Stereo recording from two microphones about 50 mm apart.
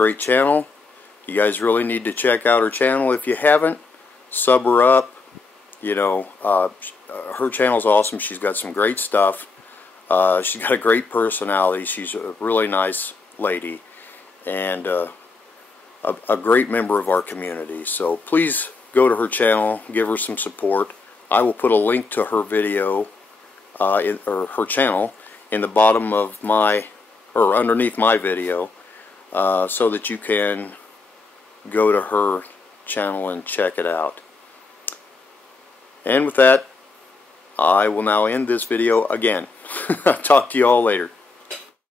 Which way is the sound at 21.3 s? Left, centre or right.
Left.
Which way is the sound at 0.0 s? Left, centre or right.
Left.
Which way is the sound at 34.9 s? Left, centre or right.
Left.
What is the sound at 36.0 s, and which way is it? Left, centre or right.
Speech, left.